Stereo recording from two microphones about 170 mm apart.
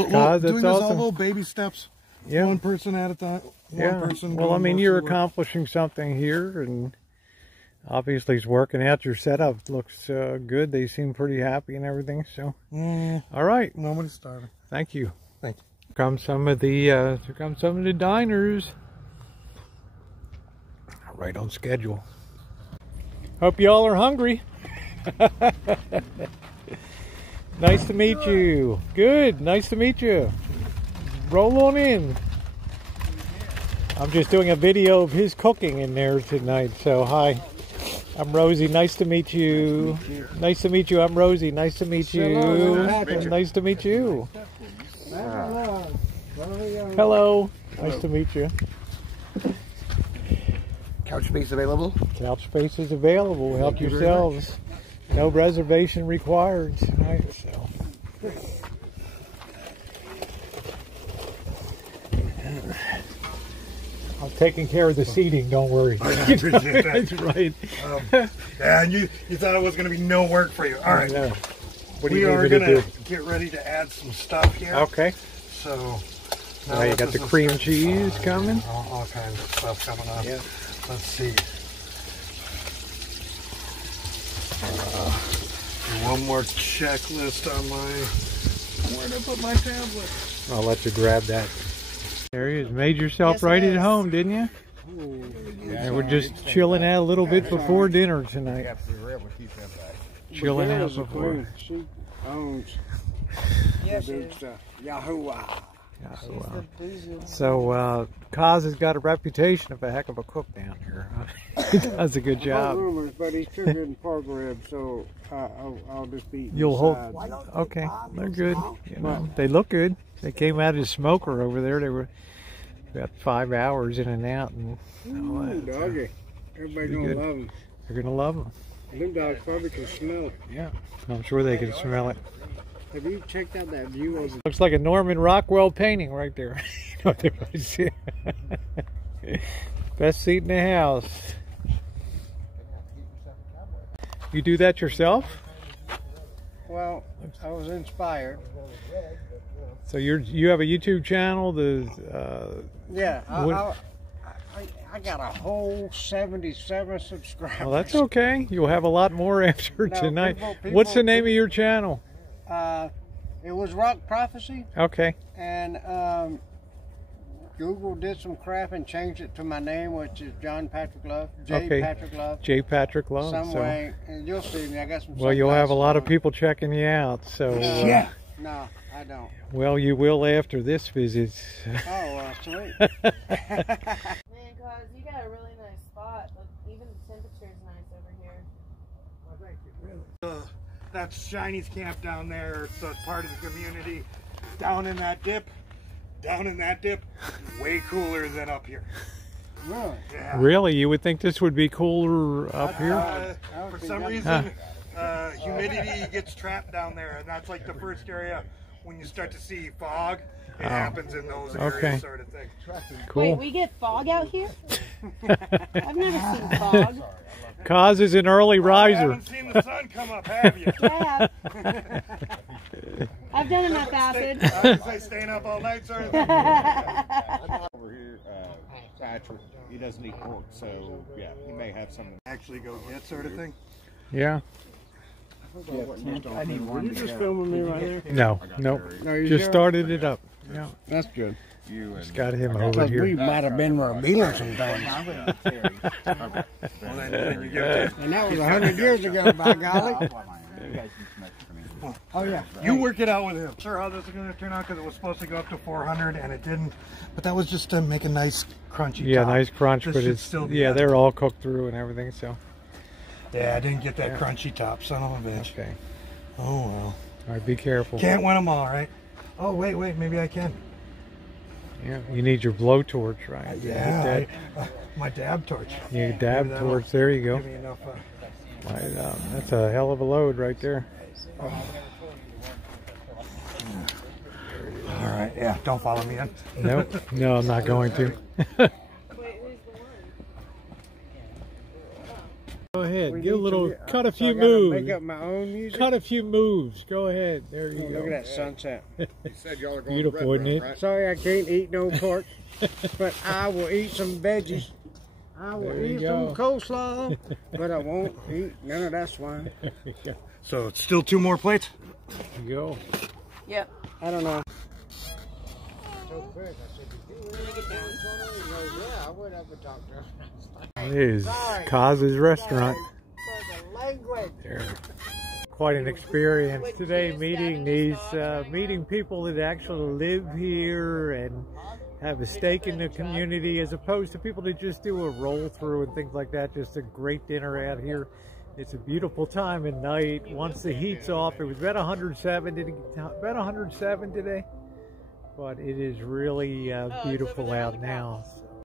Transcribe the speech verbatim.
Well, doing this awesome. all little baby steps. Yeah. One person at a time. One yeah. person. Well, I mean, you're accomplishing something here, and obviously it's working out. Your setup looks uh, good. They seem pretty happy and everything. So, yeah. All right. Nobody's starving. Thank you. Thank you. Here come some of the. Uh, here come some of the diners. Right on schedule. Hope y'all are hungry. Nice to meet you. Good. Nice to meet you. Roll on in. I'm just doing a video of his cooking in there tonight. So hi, I'm Rosie. Nice to meet you. Nice to meet you. I'm Rosie. Nice to meet you. Nice to meet you. Hello. Nice to meet you. Couch space available? Couch space is available. Help yourselves. No reservation required tonight. So. I'm taking care of the seating, don't worry. I appreciate that. That's right. Um, yeah, and you, you thought it was going to be no work for you. All right. No. What do we you are going to get ready to add some stuff here. Okay. So, now you got the cream cheese uh, coming. All, all kinds of stuff coming up. Yeah. Let's see. Uh, one more checklist on my. Where did I put my tablet? I'll let you grab that. There he is. Made yourself yes, right at home, didn't you? Ooh, yeah, and we're just chilling out a little bit before dinner tonight. Chilling out before. She owns Yahuwah. So, uh, Kaz has got a reputation of a heck of a cook down here. He does a good job. Rumors, but he's too good in pork ribs, so uh, I'll, I'll just be. You'll hold. Okay, they're good. You know, they look good. They came out of his smoker over there. They were about five hours in and out, and all that. Ooh, doggy. Everybody's gonna good. love them. They're gonna love them. Them dogs probably can smell it. Yeah, I'm sure they can smell it. Have you checked out that view? Looks like a Norman Rockwell painting right there. You know what they say? Best seat in the house. You do that yourself? Well, I was inspired. So you're you have a YouTube channel? The uh, yeah, I, I, I, I got a whole seventy-seven subscribers. Well, that's okay. You'll have a lot more after no, tonight. People, people, What's the name people, of your channel? Uh, it was Rock Prophecy. Okay. And um, Google did some crap and changed it to my name, which is John Patrick Love. J. Okay. Patrick Love. J. Patrick Love. Some so. way, and you'll see me. I got some. Well, you'll have a lot on. of people checking you out. So. Uh, yeah. No, I don't. Well, you will after this visit. Oh, well, sweet. Man, cause you got a really nice spot, but even the temperature's nice over here. Well, thank you. Really? Uh, that's Shiny's camp down there, so it's part of the community. Down in that dip, down in that dip, way cooler than up here. Really? Yeah. Really? You would think this would be cooler up uh, here? Uh, for some reason, huh. uh, humidity gets trapped down there, and that's like the first area when you start to see fog. It oh. happens in those areas, okay. sort of thing. Cool. Wait, we get fog out here? I've never seen fog. Cause is an early riser. I haven't seen the sun come up, have you? I have. I've done enough acid. I was say staying up all night, sort of thing. Over here, uh, Patrick, he doesn't eat pork, so yeah, he may have some. Actually go get sort of thing. Yeah. Yeah, I need one. Are you just filming me right here? No, nope. No, just sure? started it up. Yeah, that's good. You just got him over here. We might have been where Beeler sometimes. Well, then, then you get and that was a hundred years ago, by golly. Oh yeah. You work it out with him. Sure, how this is going to turn out because it was supposed to go up to four hundred and it didn't. But that was just to make a nice crunchy. Yeah, top. nice crunch, this but it's still yeah, they're all cooked through and everything. So. Yeah, I didn't get that yeah. crunchy top, son of a bitch. Okay. Oh well. All right, be careful. Can't win them all, right? Oh wait, wait, maybe I can. Yeah, you need your blowtorch, right? Uh, yeah, I, uh, my dab torch. Your dab torch. Will, there you go. Enough, uh, right, um, that's a hell of a load right there. Oh. All right, yeah. Don't follow me in. Nope. No, I'm not going to. Go ahead, get a little, cut a few so moves. Make up my own music? Cut a few moves. Go ahead. There you oh, go. Look at that sunset. You said y'all are going Beautiful, isn't it? Right? Sorry, I can't eat no pork, but I will eat some veggies. I will there eat some coleslaw, but I won't eat none of that swine. So it's still two more plates? There you go. Yep. I don't know. It is Kaz's restaurant. There. Quite an experience today meeting these uh, meeting people that actually live here and have a stake in the community, as opposed to people that just do a roll through and things like that. Just a great dinner out here. It's a beautiful time of night. Once the heat's off, it was about one hundred seven. Did it get about one hundred seven today? But it is really uh, beautiful out now.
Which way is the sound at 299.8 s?
35° right (ahead or behind).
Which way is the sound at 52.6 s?
25° right (ahead or behind).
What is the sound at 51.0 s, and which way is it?
Speech, 10° left (ahead or behind).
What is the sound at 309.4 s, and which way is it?
Speech, 30° right (ahead or behind).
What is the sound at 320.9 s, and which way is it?
Speech, 10° right (ahead or behind).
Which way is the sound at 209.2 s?
5° left (ahead or behind).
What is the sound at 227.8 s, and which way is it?
Speech, 65° left (ahead or behind).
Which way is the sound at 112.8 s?
40° right (ahead or behind).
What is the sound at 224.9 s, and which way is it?
A man's voice, 15° right (ahead or behind).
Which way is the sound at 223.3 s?
40° right (ahead or behind).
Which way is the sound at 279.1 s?
Centre (ahead or behind).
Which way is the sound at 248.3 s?
75° left (ahead or behind).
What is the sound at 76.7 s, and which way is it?
Speech, centre (ahead or behind).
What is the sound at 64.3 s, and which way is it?
Speech, 15° right (ahead or behind).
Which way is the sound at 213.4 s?
35° right (ahead or behind).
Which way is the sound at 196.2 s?
45° right (ahead or behind).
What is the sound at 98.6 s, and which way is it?
Speech, 20° left (ahead or behind).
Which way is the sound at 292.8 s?
30° right (ahead or behind).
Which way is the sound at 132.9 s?
65° right (ahead or behind).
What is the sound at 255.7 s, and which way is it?
Speech, 15° left (ahead or behind).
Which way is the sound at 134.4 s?
5° right (ahead or behind).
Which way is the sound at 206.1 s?
Centre (ahead or behind).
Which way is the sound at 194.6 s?
20° right (ahead or behind).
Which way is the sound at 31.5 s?
10° right (ahead or behind).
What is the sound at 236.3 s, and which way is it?
Speech, 10° left (ahead or behind).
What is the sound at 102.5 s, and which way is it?
Speech, 20° right (ahead or behind).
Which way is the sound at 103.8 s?
45° left (ahead or behind).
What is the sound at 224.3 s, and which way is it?
A man's voice, centre (ahead or behind).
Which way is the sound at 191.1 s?
Centre (ahead or behind).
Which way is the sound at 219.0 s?
5° right (ahead or behind).